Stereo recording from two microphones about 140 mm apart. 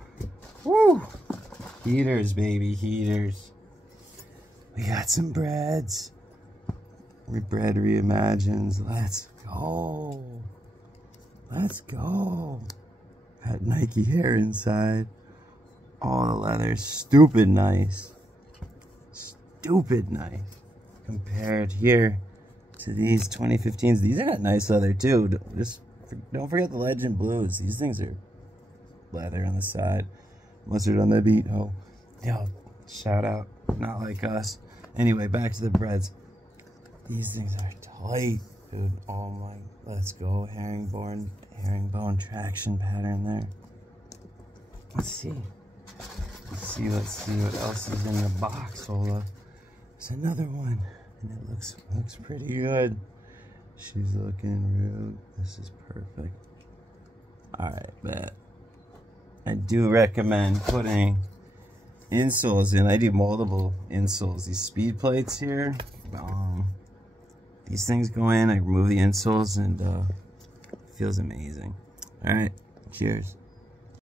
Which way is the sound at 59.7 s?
20° right (ahead or behind).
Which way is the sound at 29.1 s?
25° right (ahead or behind).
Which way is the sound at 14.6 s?
30° right (ahead or behind).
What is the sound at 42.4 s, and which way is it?
Speech, 30° right (ahead or behind).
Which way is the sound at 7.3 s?
25° right (ahead or behind).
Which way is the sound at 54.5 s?
30° right (ahead or behind).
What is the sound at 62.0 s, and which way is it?
Speech, 30° right (ahead or behind).